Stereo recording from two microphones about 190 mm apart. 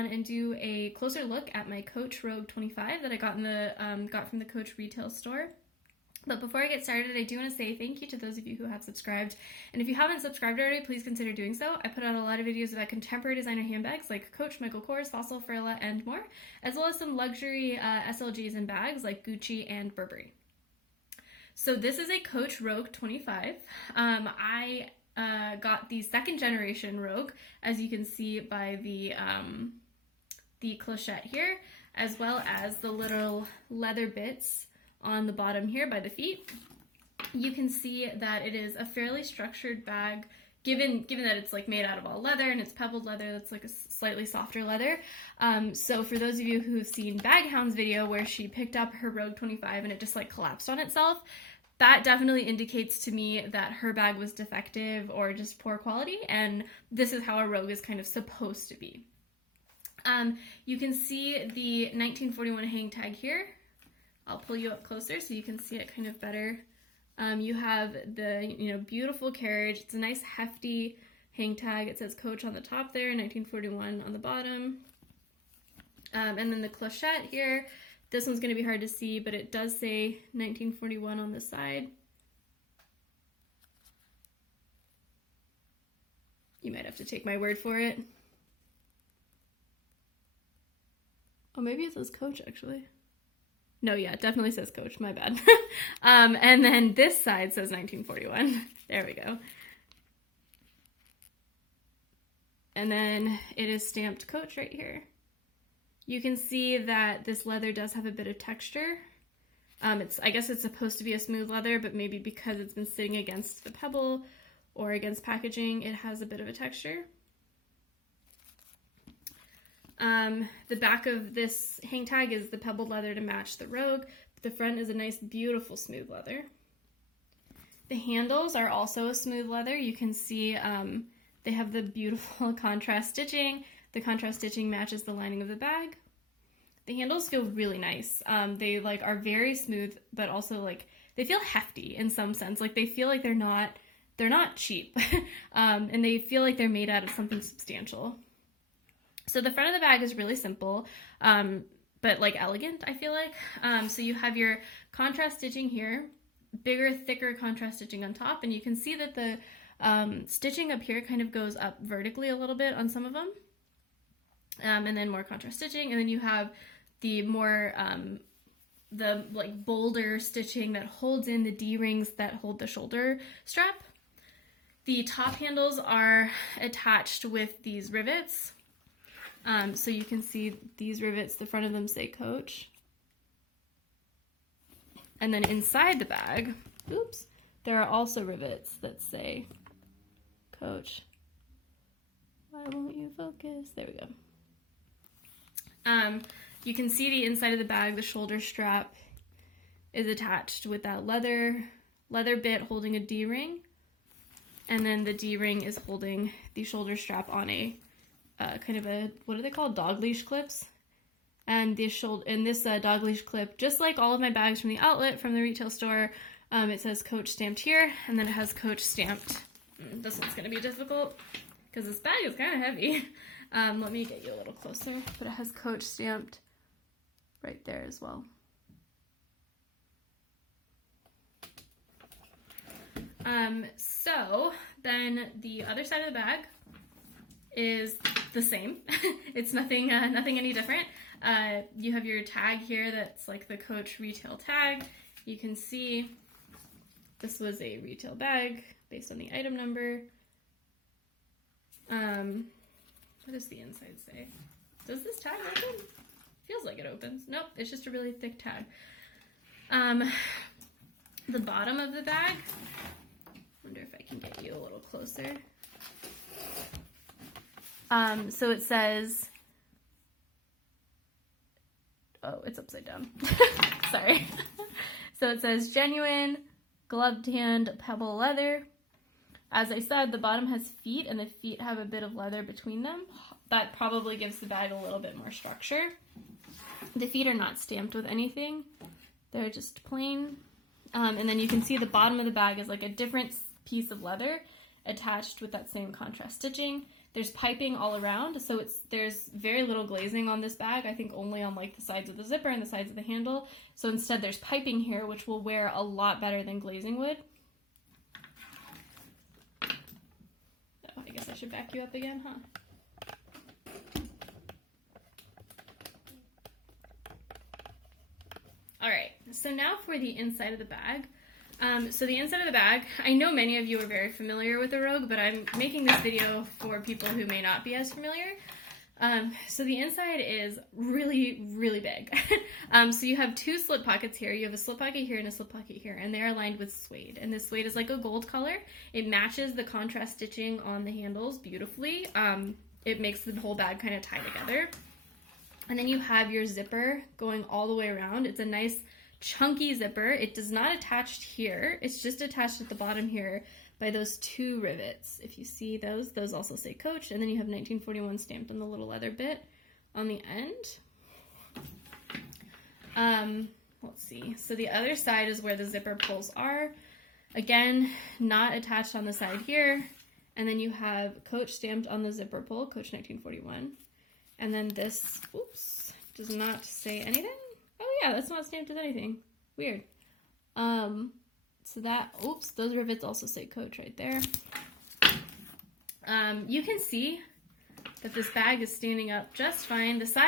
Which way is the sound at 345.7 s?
50° left (ahead or behind).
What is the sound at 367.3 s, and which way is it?
A woman's voice, 45° left (ahead or behind).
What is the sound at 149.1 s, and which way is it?
A woman's voice, 55° left (ahead or behind).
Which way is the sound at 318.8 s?
45° left (ahead or behind).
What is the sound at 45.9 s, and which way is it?
A woman's voice, 45° left (ahead or behind).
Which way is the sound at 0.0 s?
50° left (ahead or behind).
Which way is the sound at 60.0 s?
65° left (ahead or behind).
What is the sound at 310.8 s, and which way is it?
Speech, 35° left (ahead or behind).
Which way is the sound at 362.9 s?
40° left (ahead or behind).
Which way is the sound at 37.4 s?
60° left (ahead or behind).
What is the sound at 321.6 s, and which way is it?
A woman's voice, 55° left (ahead or behind).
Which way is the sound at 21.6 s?
60° left (ahead or behind).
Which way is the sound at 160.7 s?
55° left (ahead or behind).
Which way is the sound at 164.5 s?
60° left (ahead or behind).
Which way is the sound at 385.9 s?
50° left (ahead or behind).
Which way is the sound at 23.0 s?
60° left (ahead or behind).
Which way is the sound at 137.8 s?
45° left (ahead or behind).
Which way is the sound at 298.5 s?
30° left (ahead or behind).